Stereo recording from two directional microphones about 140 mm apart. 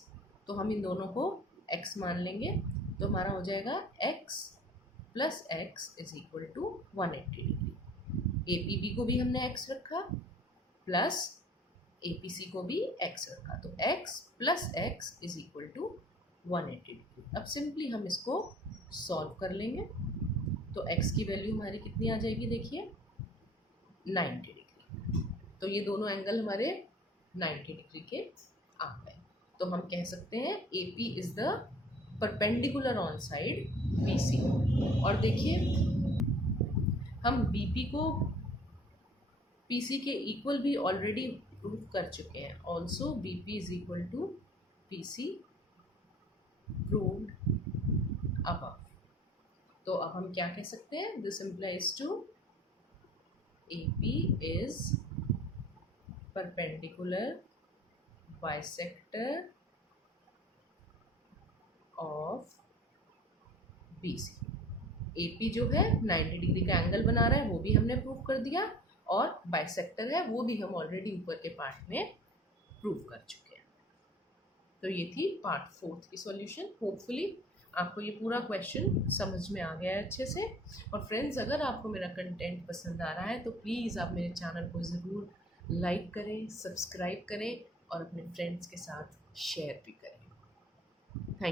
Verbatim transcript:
तो हम इन दोनों को x मान लेंगे, तो हमारा हो जाएगा x plus x is equal to one eighty degree. A P B को भी हमने x रखा प्लस ए पी सी को भी x रखा, तो x plus x is equal to one eighty degree. अब सिंपली हम इसको सॉल्व कर लेंगे, तो x की वैल्यू हमारी कितनी आ जाएगी, देखिए नाइन्टी डिग्री। तो ये दोनों एंगल हमारे नाइन्टी डिग्री के आ गए। तो हम कह सकते हैं A P is the perpendicular on side B C. और देखिए हम बी पी को पी सी के इक्वल भी ऑलरेडी प्रूव कर चुके हैं। Also be P is equal to P C proved above. तो अब हम क्या कह सकते हैं, this implies to A P is perpendicular bisector of B C. A P जो है नाइन्टी डिग्री का एंगल बना रहा है, वो भी हमने प्रूव कर दिया, और बाइसेक्टर है वो भी हम ऑलरेडी ऊपर के पार्ट में प्रूव कर चुके हैं। तो ये थी पार्ट फोर्थ की सॉल्यूशन। होपफुली आपको ये पूरा क्वेश्चन समझ में आ गया है अच्छे से। और फ्रेंड्स, अगर आपको मेरा कंटेंट पसंद आ रहा है तो प्लीज़ आप मेरे चैनल को ज़रूर लाइक करें, सब्सक्राइब करें और अपने फ्रेंड्स के साथ शेयर भी करें। थैंक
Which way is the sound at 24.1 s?
30° left (ahead or behind).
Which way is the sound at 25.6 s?
25° left (ahead or behind).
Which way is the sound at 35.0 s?
35° left (ahead or behind).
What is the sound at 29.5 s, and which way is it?
A woman's voice, 30° left (ahead or behind).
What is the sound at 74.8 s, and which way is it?
Speech, 10° left (ahead or behind).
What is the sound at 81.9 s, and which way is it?
Speech, centre (ahead or behind).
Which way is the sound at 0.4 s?
30° left (ahead or behind).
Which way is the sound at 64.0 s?
25° left (ahead or behind).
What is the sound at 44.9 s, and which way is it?
A woman's voice, 30° left (ahead or behind).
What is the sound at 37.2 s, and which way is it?
A woman's voice, 35° left (ahead or behind).